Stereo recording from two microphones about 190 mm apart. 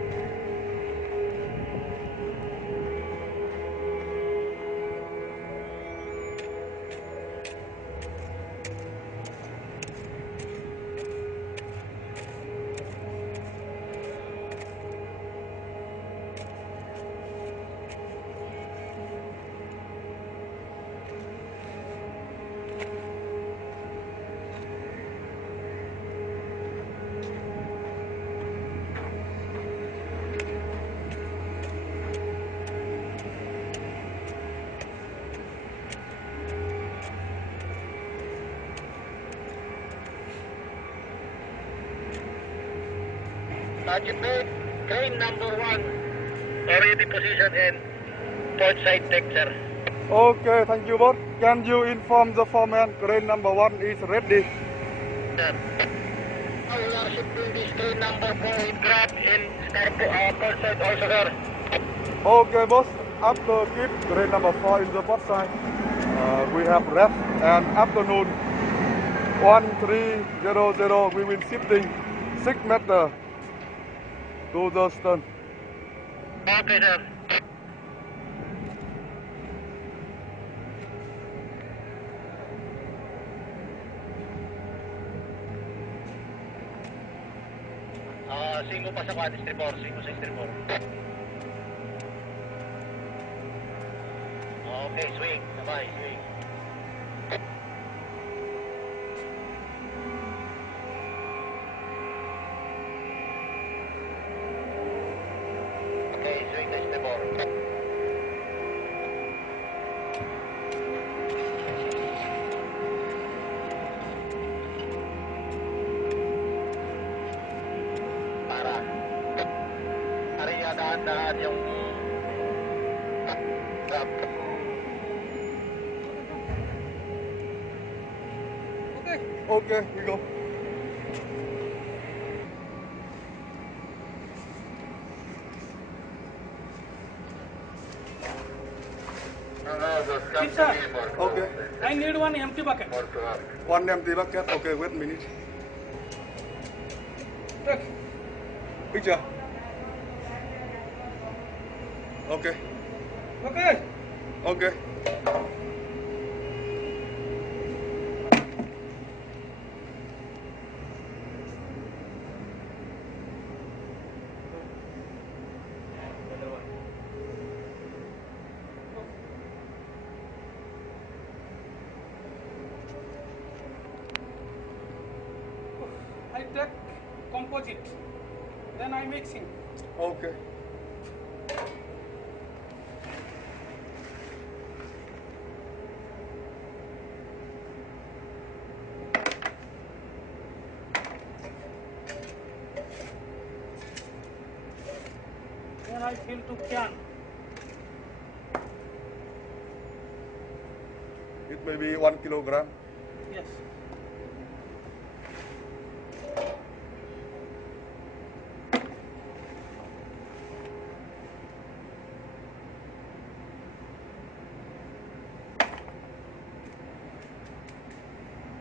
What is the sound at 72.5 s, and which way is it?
A man's voice, 5° left (ahead or behind).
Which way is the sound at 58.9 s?
25° left (ahead or behind).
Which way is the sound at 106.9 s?
10° left (ahead or behind).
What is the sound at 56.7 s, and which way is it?
Vehicle, 10° left (ahead or behind).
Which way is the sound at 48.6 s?
10° left (ahead or behind).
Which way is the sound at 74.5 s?
Centre (ahead or behind).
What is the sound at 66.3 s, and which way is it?
Speech, centre (ahead or behind).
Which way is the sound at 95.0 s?
90° left.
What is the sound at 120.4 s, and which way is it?
Music, 15° left (ahead or behind).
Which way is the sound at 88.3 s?
10° left (ahead or behind).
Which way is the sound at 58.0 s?
10° left (ahead or behind).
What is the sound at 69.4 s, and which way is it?
A man's voice, centre (ahead or behind).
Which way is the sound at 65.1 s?
5° left (ahead or behind).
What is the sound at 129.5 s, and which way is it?
Speech, 15° left (ahead or behind).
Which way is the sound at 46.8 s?
5° left (ahead or behind).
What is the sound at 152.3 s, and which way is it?
Speech, 5° right (ahead or behind).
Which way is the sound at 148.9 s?
10° right (ahead or behind).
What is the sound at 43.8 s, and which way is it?
Speech, 10° left (ahead or behind).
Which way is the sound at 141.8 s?
5° left (ahead or behind).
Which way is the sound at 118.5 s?
15° left (ahead or behind).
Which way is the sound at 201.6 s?
15° left (ahead or behind).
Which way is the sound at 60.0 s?
10° left (ahead or behind).